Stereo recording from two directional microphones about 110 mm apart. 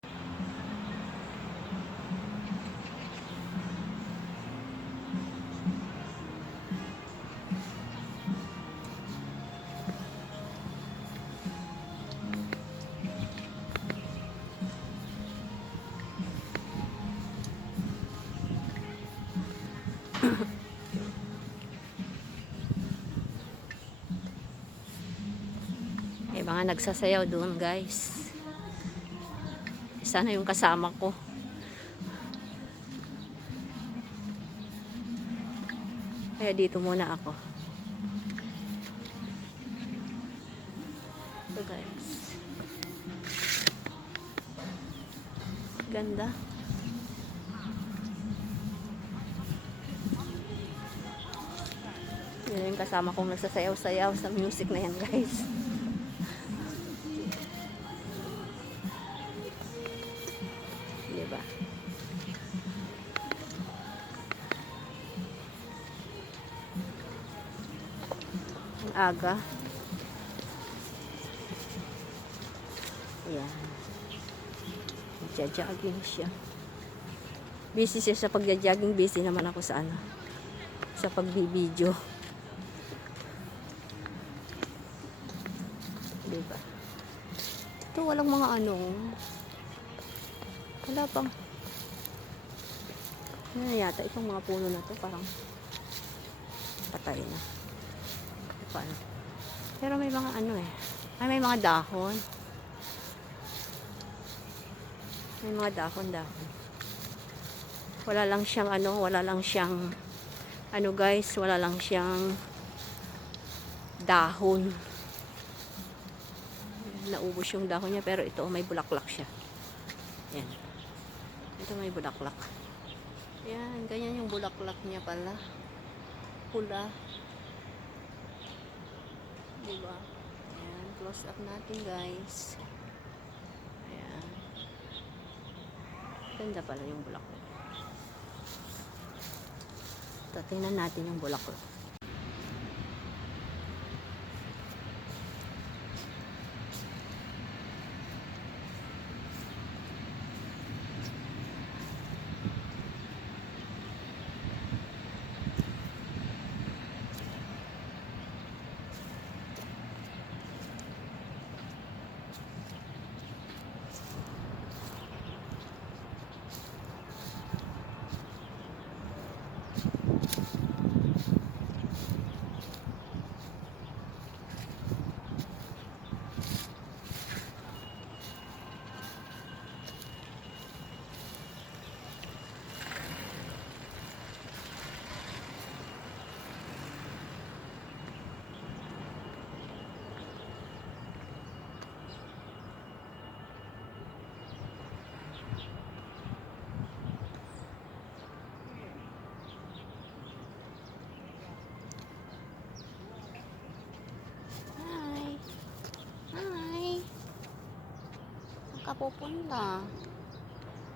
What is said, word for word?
May mga nagsasayaw doon, guys. Sana yung kasama ko. Kaya dito muna ako. So, guys. Ganda. Yan yung kasama kong nagsasayaw-sayaw sa music na yan, guys. Diba? Ang aga. Ayan. Nagja-jogging siya. Busy siya sa pagja-jogging. Busy naman ako sa ano. Sa pagbibideo. Diba? Ito walang mga ano. Wala pang. Ano yata itong mga puno na to parang patay na. Paano? Pero may mga ano eh. Ay, may mga dahon. May mga dahon-dahon. Wala lang siyang ano, wala lang siyang ano guys, wala lang siyang dahon. Naubos yung dahon niya pero ito may bulaklak siya. Yan. Ito may bulaklak. Yan, ganyan yung bulaklak niya pala. Pula. Diba? Ayan, close up natin guys. Ayan. Ganda pala yung bulaklak. Ito, tingnan natin yung bulaklak. Pupunta.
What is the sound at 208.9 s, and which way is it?
Speech, 10° left (ahead or behind).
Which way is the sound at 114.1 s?
Centre (ahead or behind).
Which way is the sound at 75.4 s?
20° left (ahead or behind).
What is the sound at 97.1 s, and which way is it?
Speech, 30° left (ahead or behind).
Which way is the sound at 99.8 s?
5° right (ahead or behind).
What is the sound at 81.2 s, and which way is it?
Speech, 35° left (ahead or behind).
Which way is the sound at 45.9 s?
15° left (ahead or behind).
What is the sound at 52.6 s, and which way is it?
A woman's voice, 15° left (ahead or behind).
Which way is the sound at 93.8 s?
30° left (ahead or behind).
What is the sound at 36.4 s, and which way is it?
Speech, 15° left (ahead or behind).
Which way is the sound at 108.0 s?
20° left (ahead or behind).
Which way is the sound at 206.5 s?
5° left (ahead or behind).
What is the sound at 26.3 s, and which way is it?
Speech, 10° left (ahead or behind).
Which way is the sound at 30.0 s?
10° left (ahead or behind).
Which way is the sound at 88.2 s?
60° left (ahead or behind).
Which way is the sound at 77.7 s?
25° left (ahead or behind).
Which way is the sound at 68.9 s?
20° left (ahead or behind).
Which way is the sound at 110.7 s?
10° left (ahead or behind).